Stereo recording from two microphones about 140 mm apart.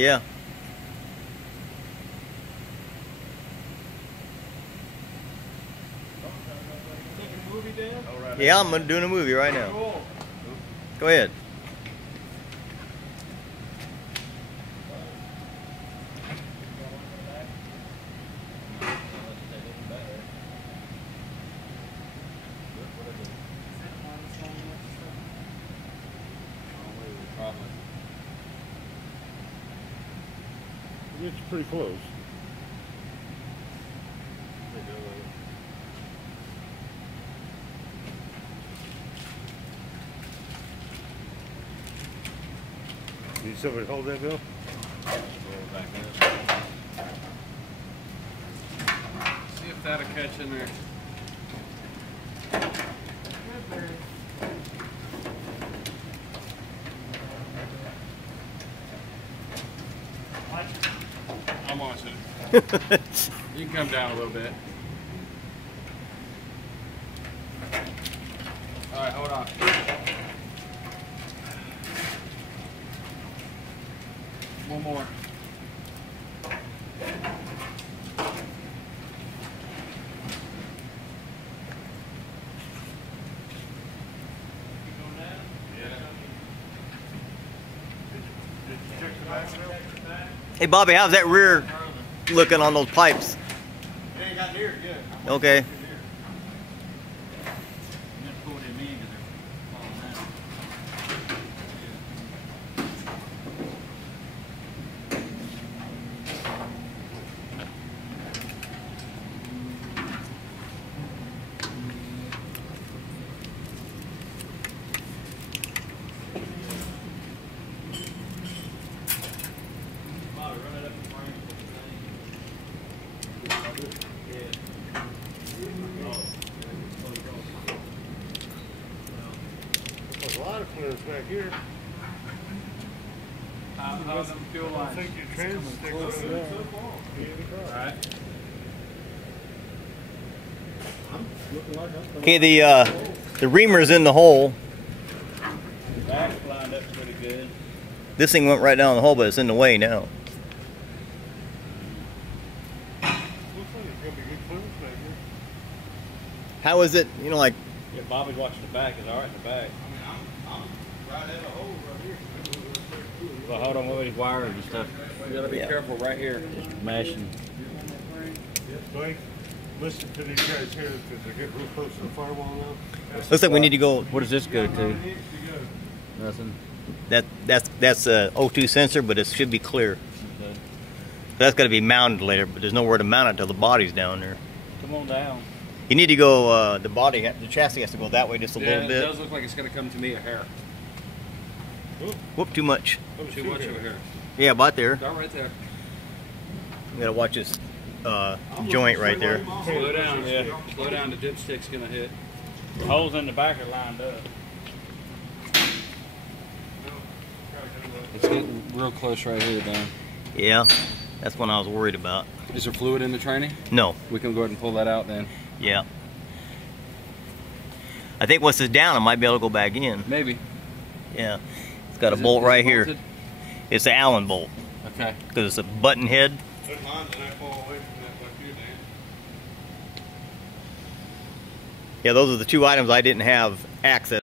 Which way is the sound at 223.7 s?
Centre (ahead or behind).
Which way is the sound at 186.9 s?
35° left (ahead or behind).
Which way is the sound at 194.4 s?
15° left (ahead or behind).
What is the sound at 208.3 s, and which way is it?
Speech, 50° right (ahead or behind).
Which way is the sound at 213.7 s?
Centre (ahead or behind).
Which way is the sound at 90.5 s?
5° left (ahead or behind).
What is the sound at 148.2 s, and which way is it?
Speech, 10° left (ahead or behind).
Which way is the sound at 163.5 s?
50° left (ahead or behind).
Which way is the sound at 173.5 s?
35° left (ahead or behind).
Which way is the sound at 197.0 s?
25° left (ahead or behind).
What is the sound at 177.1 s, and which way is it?
Speech, 15° left (ahead or behind).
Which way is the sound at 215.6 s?
10° left (ahead or behind).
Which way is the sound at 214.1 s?
20° right (ahead or behind).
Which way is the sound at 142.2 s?
10° right (ahead or behind).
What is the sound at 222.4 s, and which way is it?
Speech, 15° left (ahead or behind).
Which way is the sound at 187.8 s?
25° left (ahead or behind).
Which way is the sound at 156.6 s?
35° left (ahead or behind).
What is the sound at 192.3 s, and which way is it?
Speech, 15° left (ahead or behind).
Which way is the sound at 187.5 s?
40° left (ahead or behind).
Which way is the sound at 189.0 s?
65° right (ahead or behind).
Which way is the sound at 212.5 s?
35° right (ahead or behind).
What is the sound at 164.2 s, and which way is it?
Speech, 35° left (ahead or behind).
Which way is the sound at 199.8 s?
70° right (ahead or behind).